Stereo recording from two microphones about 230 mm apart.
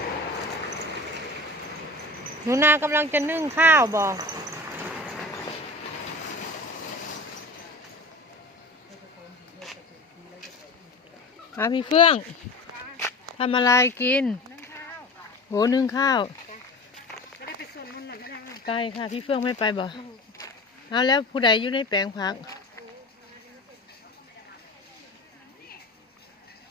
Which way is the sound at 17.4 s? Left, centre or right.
Left.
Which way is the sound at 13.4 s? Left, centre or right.
Left.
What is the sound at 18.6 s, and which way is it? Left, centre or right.
Speech, left.